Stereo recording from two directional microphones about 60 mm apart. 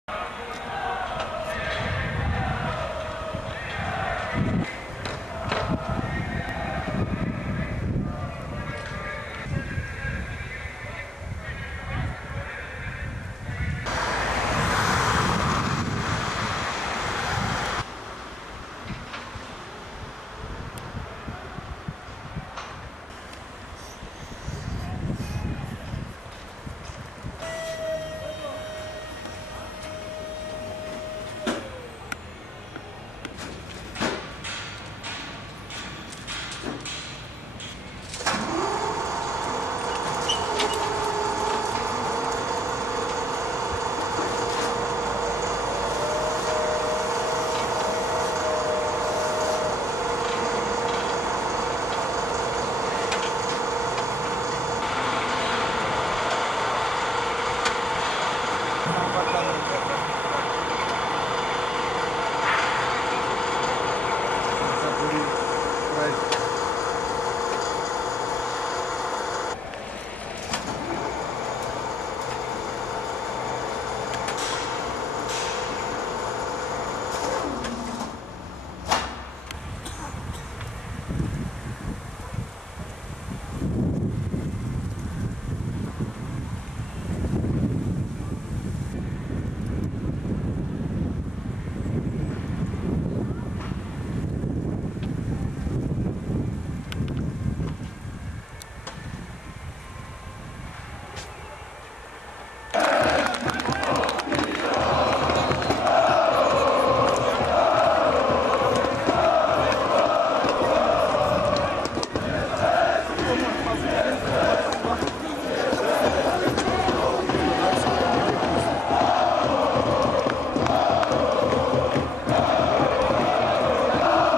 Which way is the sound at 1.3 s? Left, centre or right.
Centre.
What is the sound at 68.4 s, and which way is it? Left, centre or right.
Vehicle, centre.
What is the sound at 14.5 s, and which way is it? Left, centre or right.
Vehicle, centre.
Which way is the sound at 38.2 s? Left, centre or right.
Right.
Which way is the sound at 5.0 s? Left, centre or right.
Centre.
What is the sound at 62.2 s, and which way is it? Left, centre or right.
Vehicle, centre.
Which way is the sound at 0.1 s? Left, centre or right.
Centre.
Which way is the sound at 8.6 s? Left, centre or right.
Centre.